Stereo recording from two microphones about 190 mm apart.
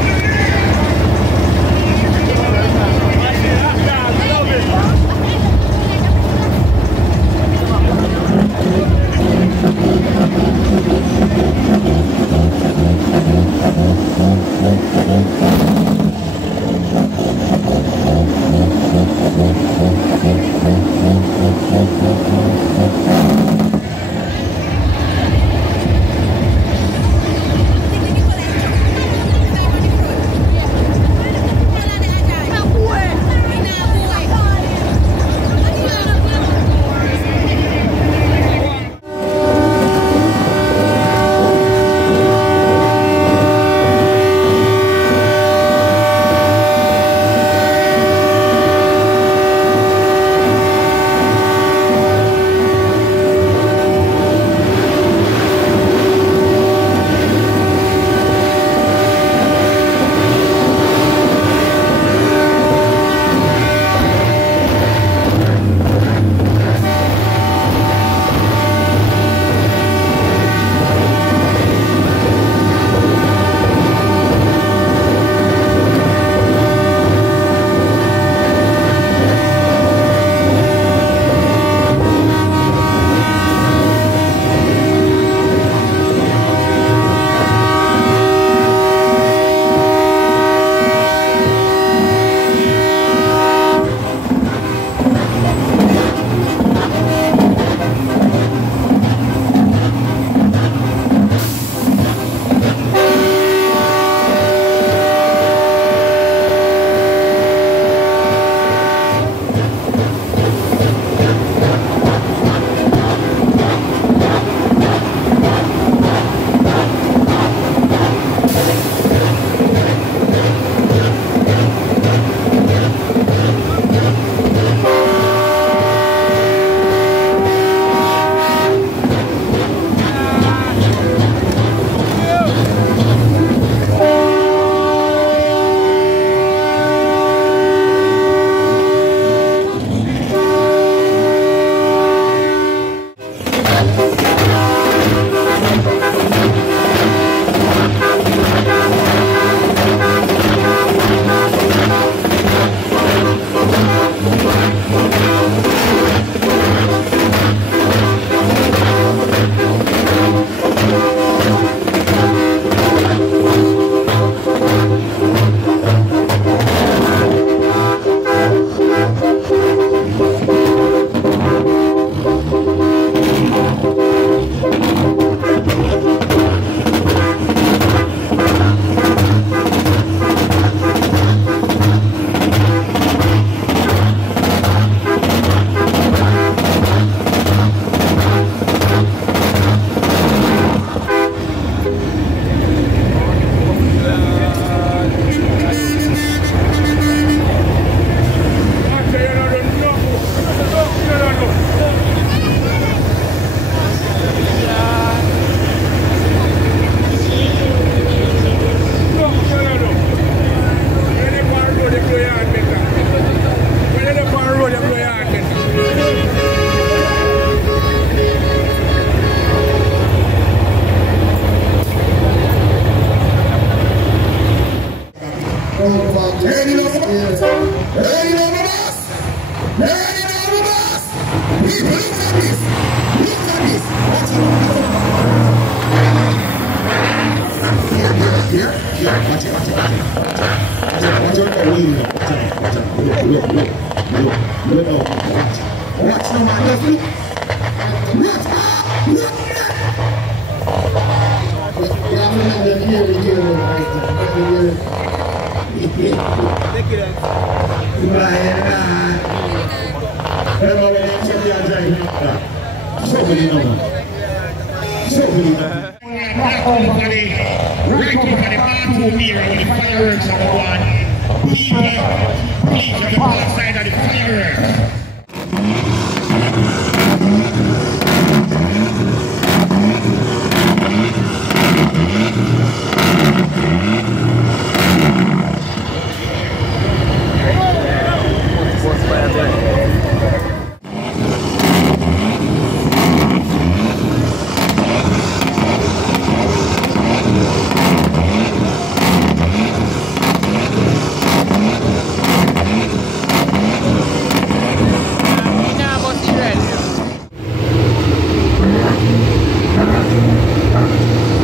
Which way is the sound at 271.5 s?
25° right (ahead or behind).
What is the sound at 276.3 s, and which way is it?
Vehicle, 10° left (ahead or behind).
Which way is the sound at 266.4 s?
65° left (ahead or behind).